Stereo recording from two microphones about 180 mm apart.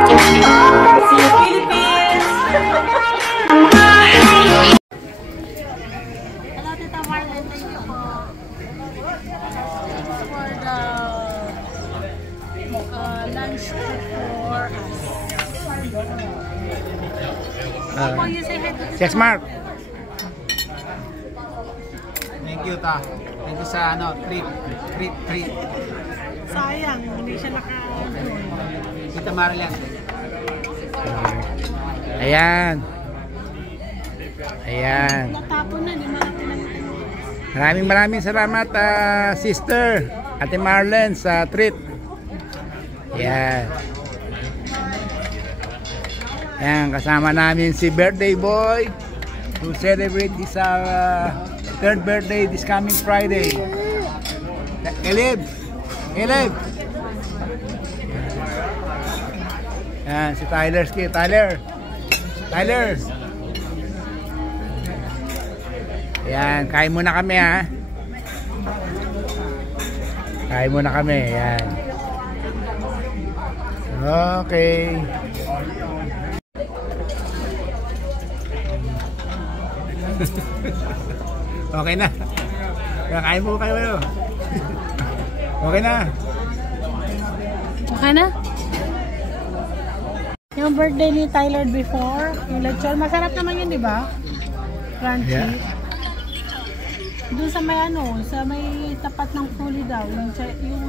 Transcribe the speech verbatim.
Philippines! Hello, Tita Marlene. Thank you po. For the uh, lunch for us. Uh, oh, you say hi to Yes, Mark. Thank you, Ta. Thank you sa ano, trip. Trip, trip. Sayang, hindi siya naka... Tita Marlene. Ayan. Ayan. Natapon na, di mga maraming maraming salamat, uh, sister Ate Marlene, sa treat. Ayan. Ayan, kasama namin si birthday boy to celebrate his uh, third birthday this coming Friday. Elib! Elib! Ayan, si Tyler. Si Tyler. Tyler. Ayan, kain muna kami ha. Kain muna kami. Ayan. Okay. Okay na. Kain po kayo. Okay na. Okay na? Yung birthday ni Tyler before, yung lechon, masarap naman yun, di ba? Crunchy. Yeah. Doon sa may ano, sa may tapat ng Fully daw, yung, yung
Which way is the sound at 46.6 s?
5° left (ahead or behind).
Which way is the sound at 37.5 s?
5° left (ahead or behind).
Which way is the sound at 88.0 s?
55° left (ahead or behind).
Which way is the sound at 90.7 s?
35° right (ahead or behind).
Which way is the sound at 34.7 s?
5° left (ahead or behind).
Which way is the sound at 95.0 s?
10° left (ahead or behind).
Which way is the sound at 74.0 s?
15° left (ahead or behind).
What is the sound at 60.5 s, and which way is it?
Speech, centre (ahead or behind).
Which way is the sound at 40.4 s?
5° left (ahead or behind).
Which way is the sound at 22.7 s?
30° left (ahead or behind).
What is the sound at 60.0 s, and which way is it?
Speech, centre (ahead or behind).